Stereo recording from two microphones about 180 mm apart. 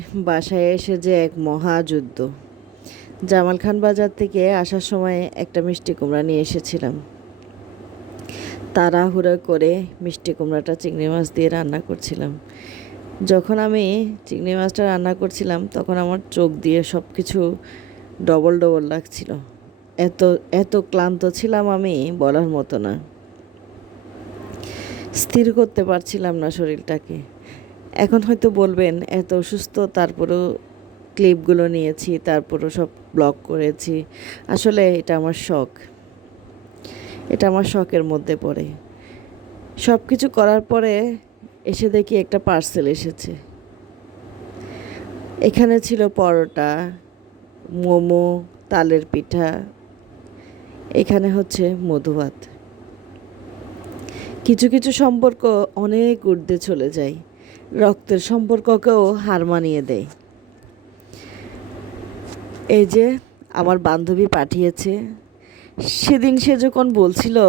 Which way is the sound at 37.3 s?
50° right (ahead or behind).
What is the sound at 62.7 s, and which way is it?
Speech, 50° right (ahead or behind).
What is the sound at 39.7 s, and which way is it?
Speech, 45° right (ahead or behind).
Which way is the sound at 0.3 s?
50° right (ahead or behind).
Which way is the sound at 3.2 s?
50° right (ahead or behind).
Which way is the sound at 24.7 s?
45° right (ahead or behind).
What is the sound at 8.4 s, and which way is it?
Speech, 45° right (ahead or behind).